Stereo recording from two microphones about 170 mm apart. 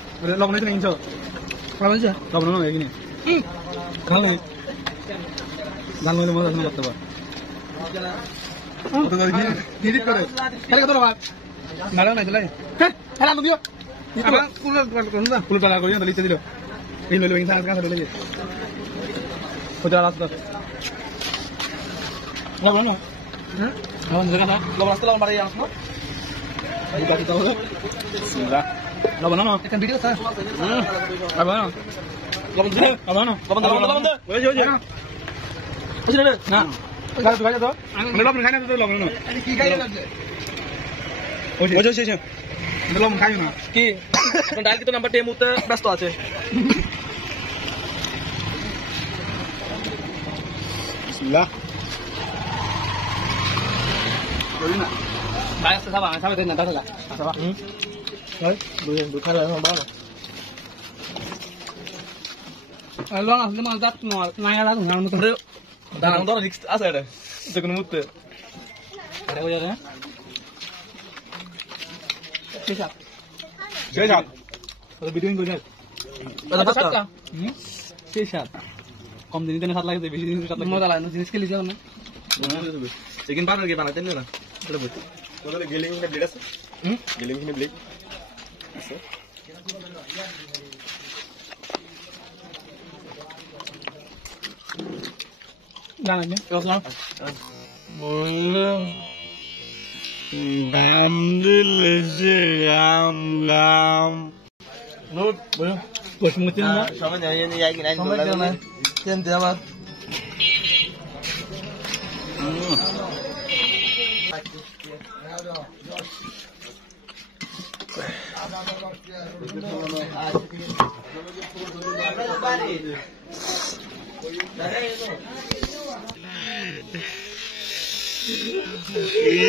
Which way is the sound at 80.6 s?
45° right (ahead or behind).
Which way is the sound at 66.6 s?
Centre (ahead or behind).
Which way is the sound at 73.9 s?
55° left (ahead or behind).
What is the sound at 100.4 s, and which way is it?
Music, 65° left (ahead or behind).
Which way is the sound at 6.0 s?
20° left (ahead or behind).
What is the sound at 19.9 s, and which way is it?
A man's voice, 25° right (ahead or behind).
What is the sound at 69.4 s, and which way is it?
Speech, 40° left (ahead or behind).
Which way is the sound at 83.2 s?
85° right.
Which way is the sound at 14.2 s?
90° right.